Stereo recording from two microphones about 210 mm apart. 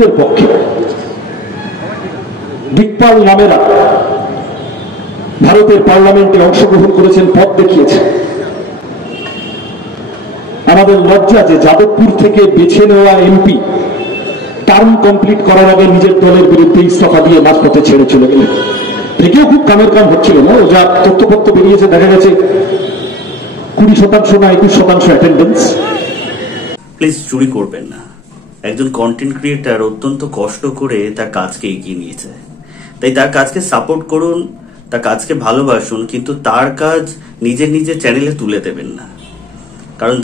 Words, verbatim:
পক্ষে দিকপাল নামেরা ভারতের পার্লামেন্টে অংশগ্রহণ করেছেন, পথ দেখিয়েছেন। আমাদের লজ্জা যে যাদবপুর থেকে বেছে নেওয়া এমপি টার্ম কমপ্লিট করার আগে নিজের দলের বিরুদ্ধে ইস্তফা দিয়ে মাঝপথে ছেড়ে চলে গেলেন। থেকেও খুব কামের কাম হচ্ছিল না। ও যা তথ্যপত্র বেরিয়েছে দেখা গেছে কুড়ি শতাংশ না একুশ শতাংশ অ্যাটেন্ডেন্স। প্লিজ চুরি করবেন না। একজন কন্টেন্ট ক্রিয়েটার অত্যন্ত কষ্ট করে তার কাজকে এগিয়ে নিয়েছে, তাই তার কাজকে সাপোর্ট করুন, তার কাজকে ভালোবাসুন, কিন্তু তার কাজ নিজে নিজে চ্যানেলে তুলে দেবেন না। কারণ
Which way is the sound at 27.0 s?
5° right (ahead or behind).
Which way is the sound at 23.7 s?
50° left (ahead or behind).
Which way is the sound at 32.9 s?
5° right (ahead or behind).